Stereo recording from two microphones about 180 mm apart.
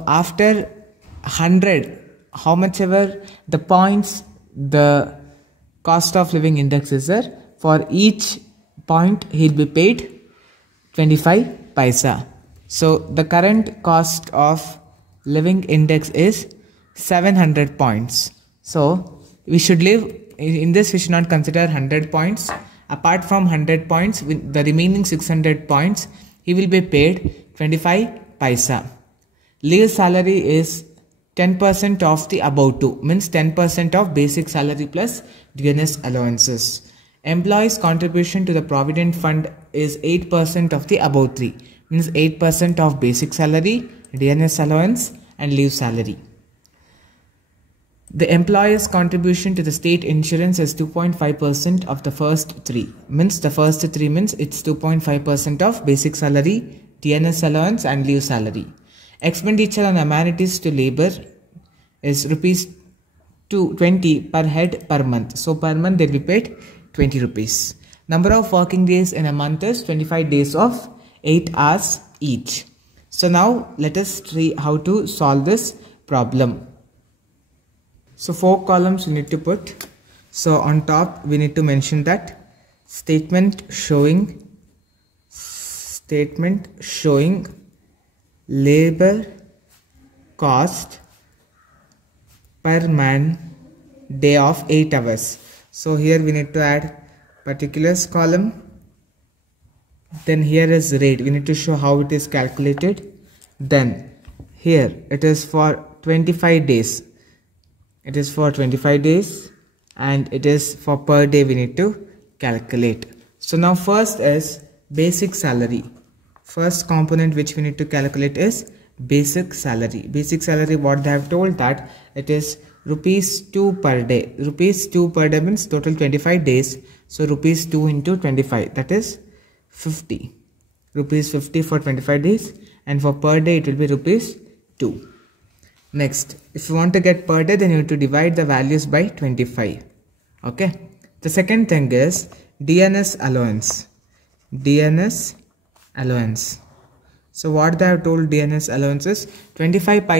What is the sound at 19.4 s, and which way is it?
A man's voice, 40° right (ahead or behind).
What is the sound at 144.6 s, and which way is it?
Speech, 60° right (ahead or behind).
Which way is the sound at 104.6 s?
40° right (ahead or behind).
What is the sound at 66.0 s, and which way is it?
Speech, 45° right (ahead or behind).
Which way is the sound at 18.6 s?
20° right (ahead or behind).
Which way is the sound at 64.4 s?
35° right (ahead or behind).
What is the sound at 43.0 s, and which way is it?
Speech, 45° right (ahead or behind).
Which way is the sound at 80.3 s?
60° right (ahead or behind).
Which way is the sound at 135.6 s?
55° right (ahead or behind).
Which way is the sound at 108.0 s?
50° right (ahead or behind).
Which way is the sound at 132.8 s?
40° right (ahead or behind).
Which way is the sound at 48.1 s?
45° right (ahead or behind).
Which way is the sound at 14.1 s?
45° right (ahead or behind).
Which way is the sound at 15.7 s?
40° right (ahead or behind).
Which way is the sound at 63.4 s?
30° right (ahead or behind).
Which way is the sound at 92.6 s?
50° right (ahead or behind).